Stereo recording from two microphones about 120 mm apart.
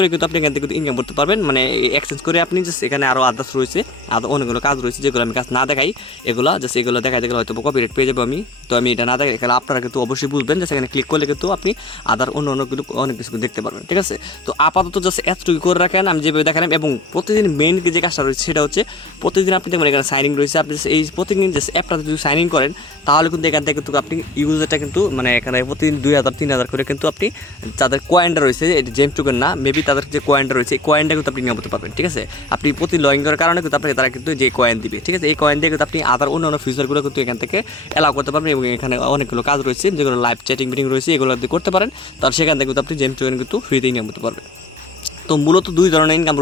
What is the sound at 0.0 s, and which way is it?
Speech, 45° left (ahead or behind).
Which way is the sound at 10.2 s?
40° left (ahead or behind).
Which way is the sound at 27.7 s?
30° left (ahead or behind).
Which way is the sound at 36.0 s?
40° left (ahead or behind).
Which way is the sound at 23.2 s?
35° left (ahead or behind).